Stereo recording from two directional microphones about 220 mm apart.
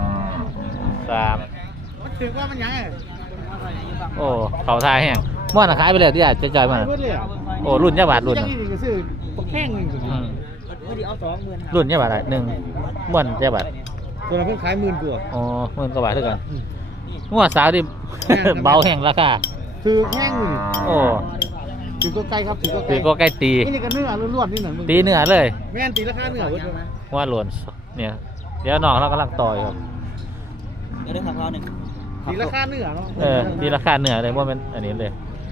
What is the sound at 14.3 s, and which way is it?
Speech, 50° right (ahead or behind).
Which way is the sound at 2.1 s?
55° right (ahead or behind).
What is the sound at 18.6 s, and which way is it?
Speech, 20° right (ahead or behind).